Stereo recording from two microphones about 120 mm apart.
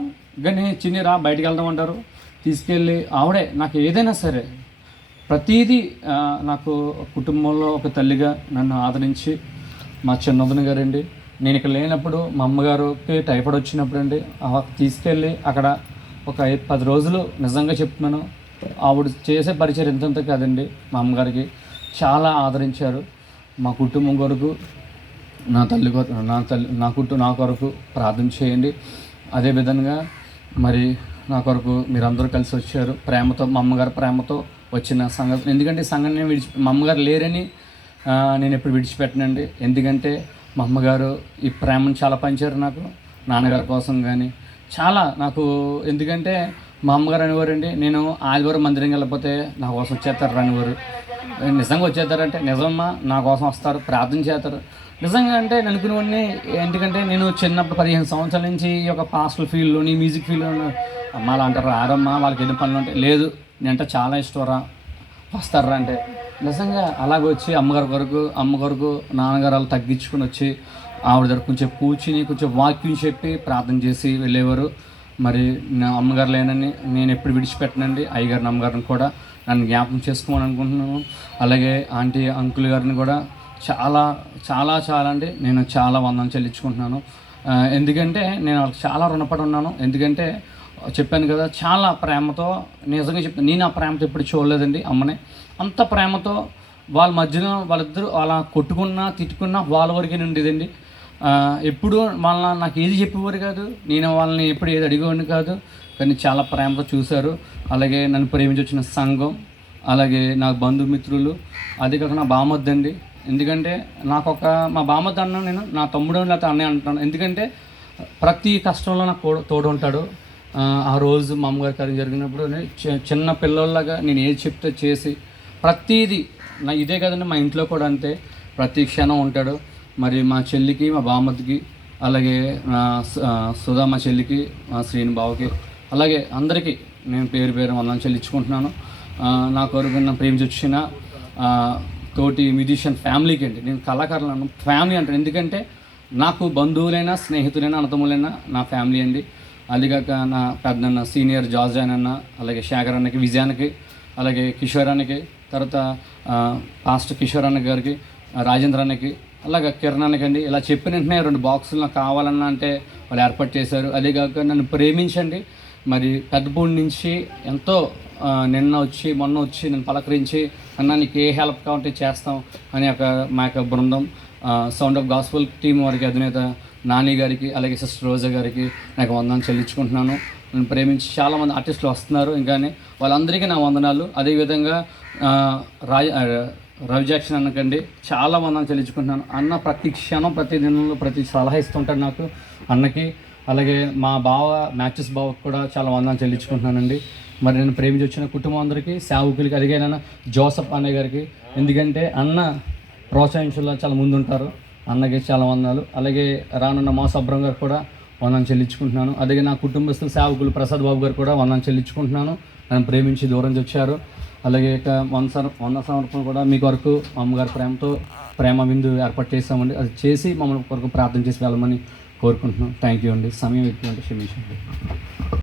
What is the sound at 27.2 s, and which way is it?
A man's voice, 15° right (ahead or behind).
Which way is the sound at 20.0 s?
10° right (ahead or behind).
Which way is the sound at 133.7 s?
50° right (ahead or behind).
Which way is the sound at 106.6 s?
5° right (ahead or behind).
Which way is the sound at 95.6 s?
50° right (ahead or behind).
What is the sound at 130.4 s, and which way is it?
Speech, 55° right (ahead or behind).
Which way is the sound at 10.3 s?
10° right (ahead or behind).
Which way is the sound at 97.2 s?
50° right (ahead or behind).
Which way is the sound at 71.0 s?
45° right (ahead or behind).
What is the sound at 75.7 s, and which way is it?
A man's voice, 5° right (ahead or behind).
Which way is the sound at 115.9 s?
50° right (ahead or behind).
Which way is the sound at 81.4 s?
45° right (ahead or behind).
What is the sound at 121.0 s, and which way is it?
Speech, 50° right (ahead or behind).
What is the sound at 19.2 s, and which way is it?
Speech, 55° right (ahead or behind).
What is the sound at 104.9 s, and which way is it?
A man's voice, 5° right (ahead or behind).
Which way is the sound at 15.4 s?
10° right (ahead or behind).